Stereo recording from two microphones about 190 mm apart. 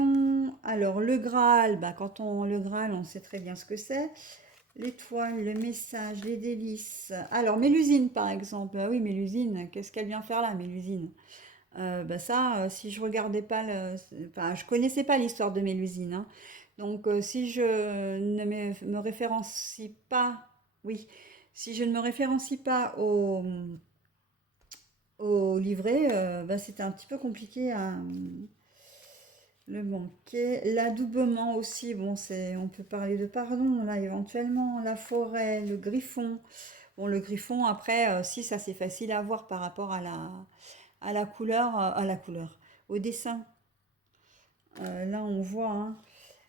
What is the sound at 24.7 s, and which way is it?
Speech, 45° right (ahead or behind).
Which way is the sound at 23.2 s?
50° right (ahead or behind).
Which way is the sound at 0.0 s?
45° right (ahead or behind).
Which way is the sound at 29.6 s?
45° right (ahead or behind).